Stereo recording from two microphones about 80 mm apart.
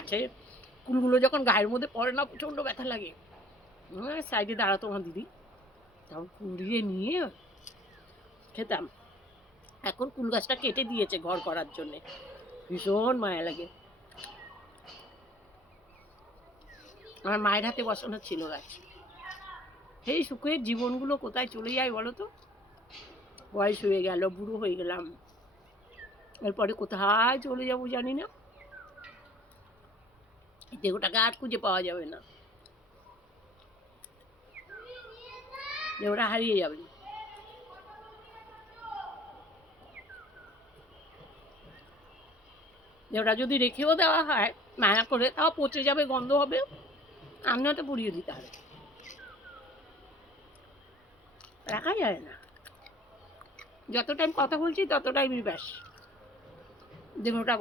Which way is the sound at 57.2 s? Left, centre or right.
Centre.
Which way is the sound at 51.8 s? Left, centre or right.
Left.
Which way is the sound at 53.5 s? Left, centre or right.
Centre.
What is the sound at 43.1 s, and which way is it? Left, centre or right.
A man's voice, left.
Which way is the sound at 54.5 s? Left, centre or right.
Left.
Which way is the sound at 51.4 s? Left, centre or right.
Centre.